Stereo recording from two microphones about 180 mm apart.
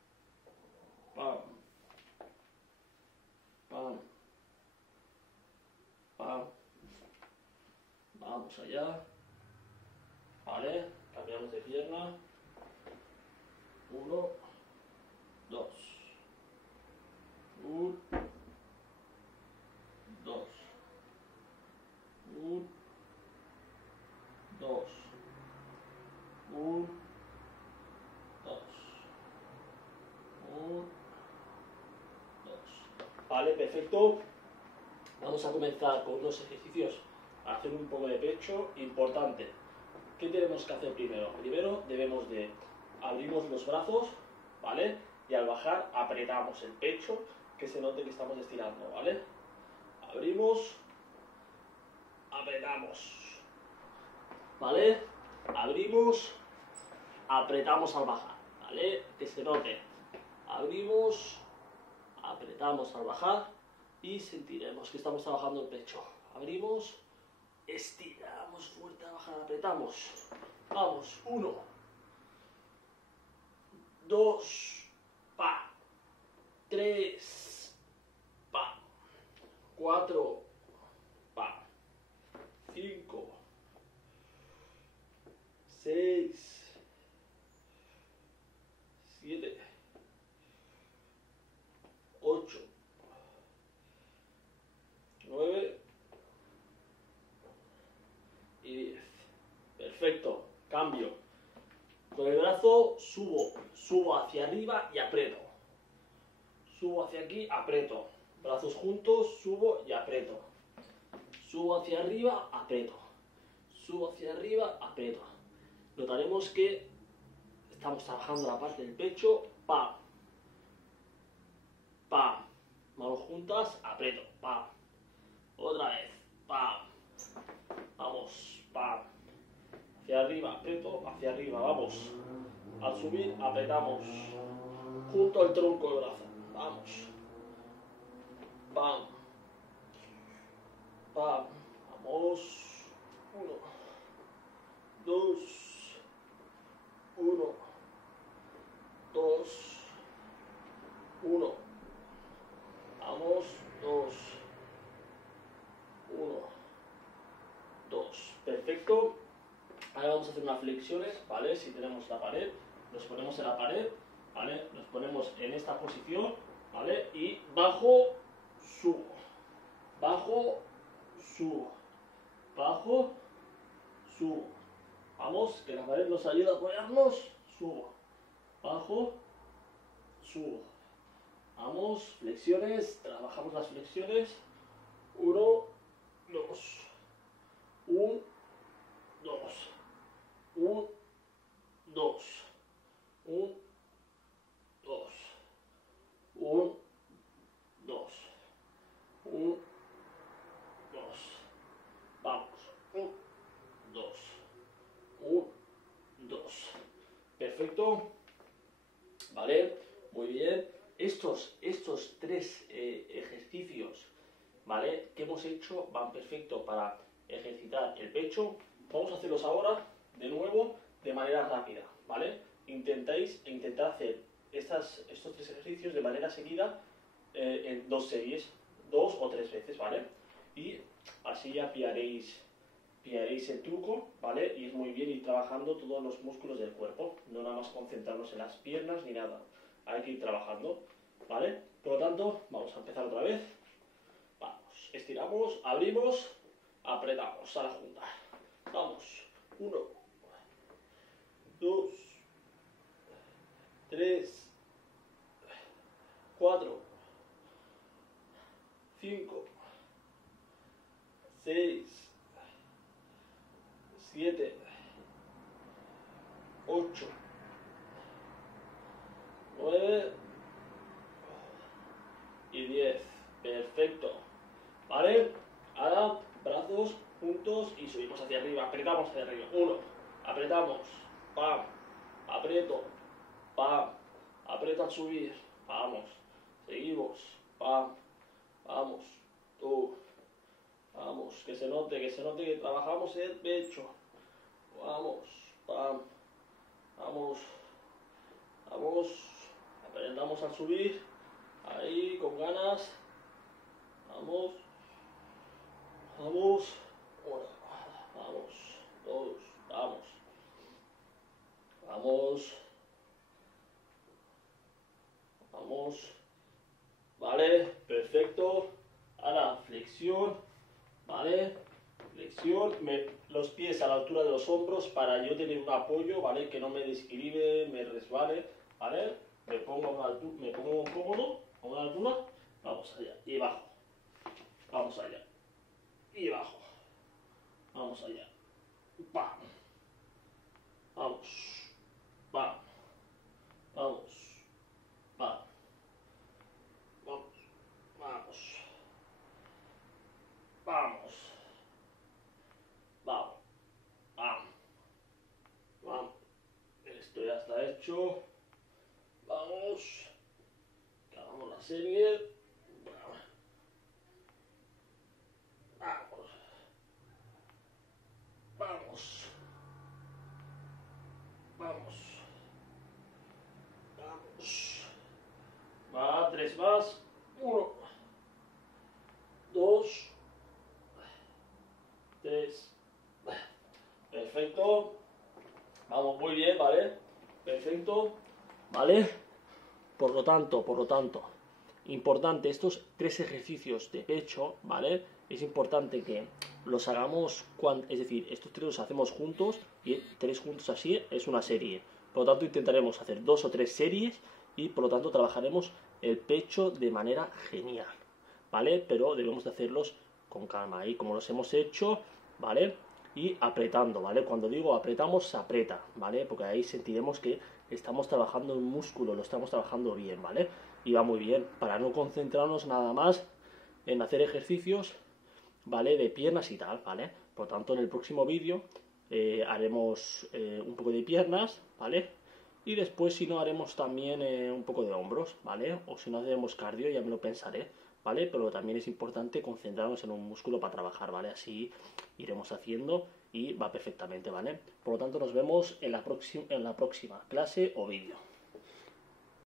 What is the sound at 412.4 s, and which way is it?
Speech, 10° right (ahead or behind).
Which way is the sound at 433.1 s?
10° right (ahead or behind).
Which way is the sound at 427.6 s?
25° left (ahead or behind).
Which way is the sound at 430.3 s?
10° right (ahead or behind).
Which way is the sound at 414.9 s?
25° left (ahead or behind).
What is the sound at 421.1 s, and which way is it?
Speech, 10° right (ahead or behind).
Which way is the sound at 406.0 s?
10° right (ahead or behind).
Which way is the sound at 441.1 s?
10° right (ahead or behind).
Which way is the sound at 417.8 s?
25° left (ahead or behind).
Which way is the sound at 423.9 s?
10° right (ahead or behind).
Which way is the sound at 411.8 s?
30° left (ahead or behind).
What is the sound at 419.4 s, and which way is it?
Speech, 25° left (ahead or behind).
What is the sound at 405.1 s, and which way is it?
Speech, 25° left (ahead or behind).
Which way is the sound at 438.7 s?
10° right (ahead or behind).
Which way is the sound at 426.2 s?
25° left (ahead or behind).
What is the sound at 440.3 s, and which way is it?
Speech, 25° left (ahead or behind).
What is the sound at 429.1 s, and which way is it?
Speech, 10° right (ahead or behind).